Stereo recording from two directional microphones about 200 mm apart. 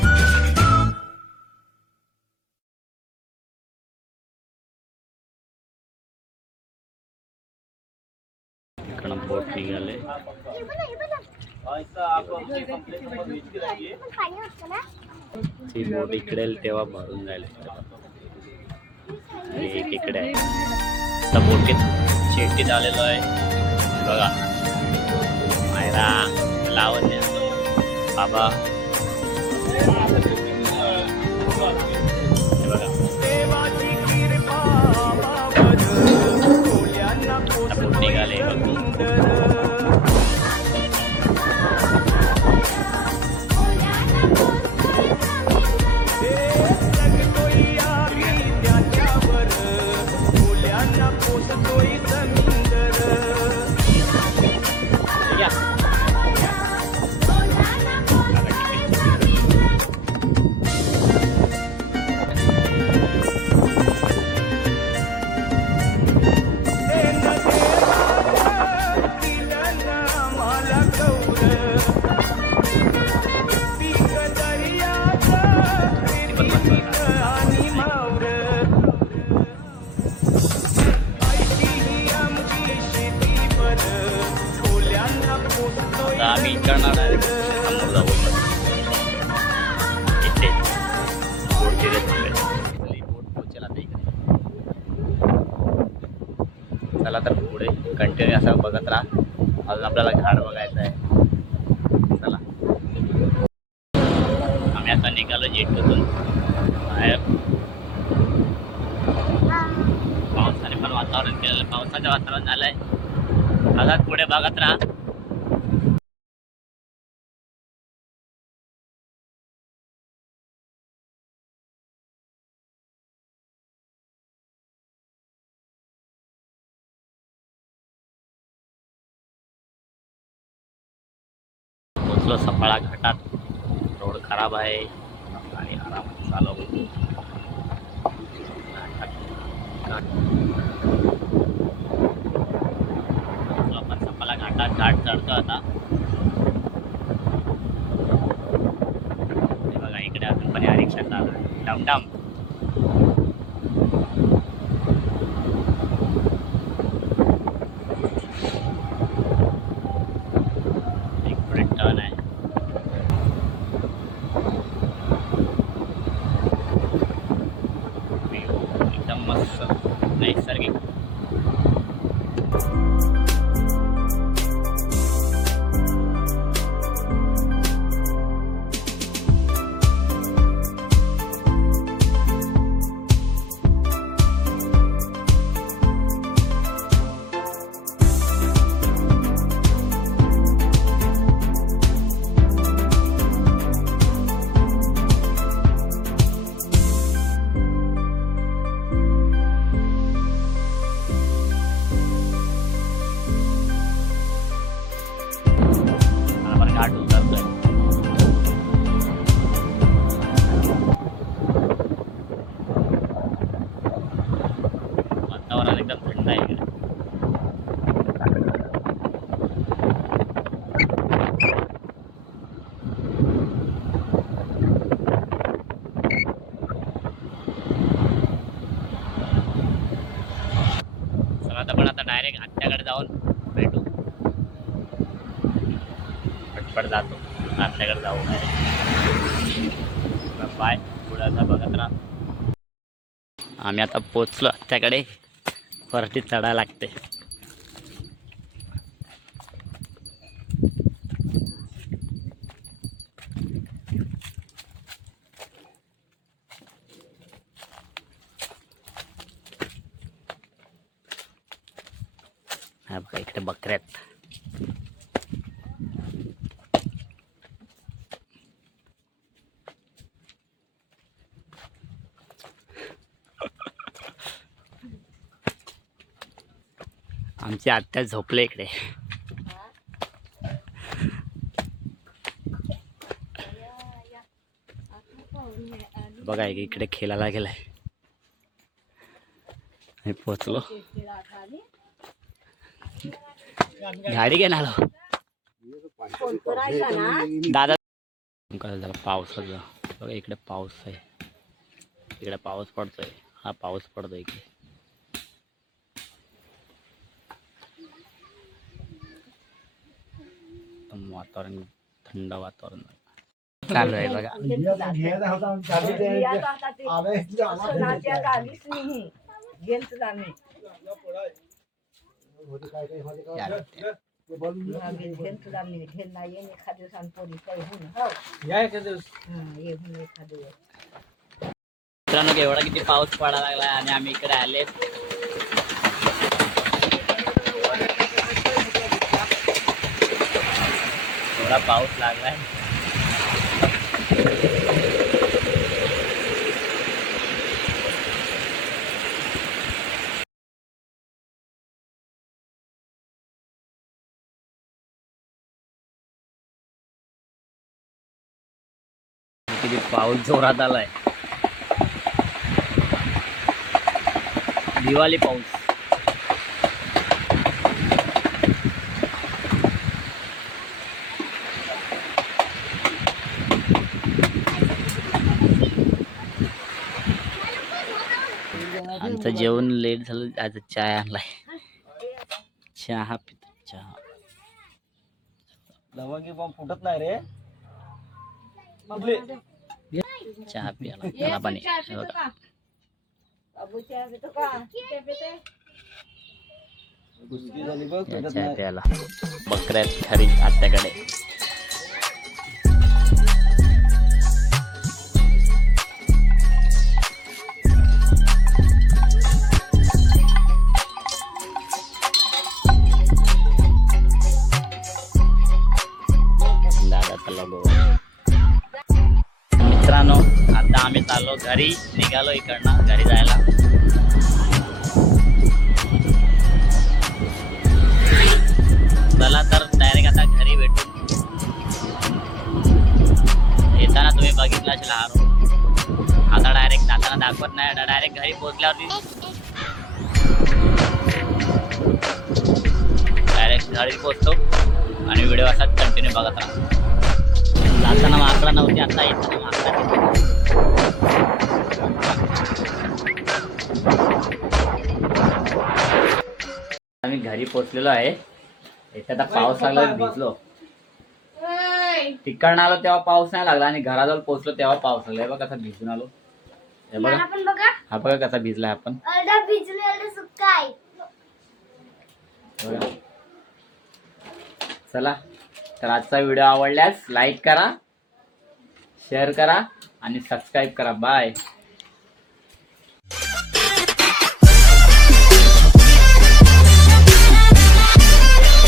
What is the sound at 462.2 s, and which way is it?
Speech, 10° left (ahead or behind).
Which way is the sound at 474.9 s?
10° left (ahead or behind).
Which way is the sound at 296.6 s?
25° left (ahead or behind).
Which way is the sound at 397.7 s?
15° left (ahead or behind).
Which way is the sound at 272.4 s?
5° left (ahead or behind).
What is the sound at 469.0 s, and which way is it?
A child's voice, 15° left (ahead or behind).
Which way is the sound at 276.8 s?
10° left (ahead or behind).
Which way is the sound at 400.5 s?
5° right (ahead or behind).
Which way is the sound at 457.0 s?
10° left (ahead or behind).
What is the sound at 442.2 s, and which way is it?
Music, centre (ahead or behind).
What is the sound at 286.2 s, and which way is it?
Speech, 5° right (ahead or behind).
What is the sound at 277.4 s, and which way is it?
Speech, 5° left (ahead or behind).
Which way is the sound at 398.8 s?
Centre (ahead or behind).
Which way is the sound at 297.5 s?
5° right (ahead or behind).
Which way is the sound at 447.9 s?
Centre (ahead or behind).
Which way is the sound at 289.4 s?
15° left (ahead or behind).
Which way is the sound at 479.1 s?
10° left (ahead or behind).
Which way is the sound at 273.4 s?
5° right (ahead or behind).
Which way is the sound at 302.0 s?
5° right (ahead or behind).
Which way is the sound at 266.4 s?
10° left (ahead or behind).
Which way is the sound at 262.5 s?
10° left (ahead or behind).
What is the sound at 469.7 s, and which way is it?
Child singing, 15° left (ahead or behind).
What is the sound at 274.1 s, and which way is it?
Dog, 5° left (ahead or behind).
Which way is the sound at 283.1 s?
5° left (ahead or behind).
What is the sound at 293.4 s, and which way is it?
Chop, centre (ahead or behind).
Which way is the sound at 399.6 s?
15° right (ahead or behind).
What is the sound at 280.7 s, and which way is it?
Dog, 5° left (ahead or behind).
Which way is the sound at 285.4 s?
45° left (ahead or behind).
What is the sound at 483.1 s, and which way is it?
Music, centre (ahead or behind).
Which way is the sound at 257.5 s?
5° left (ahead or behind).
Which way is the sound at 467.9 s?
10° right (ahead or behind).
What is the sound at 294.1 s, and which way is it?
Speech, 10° right (ahead or behind).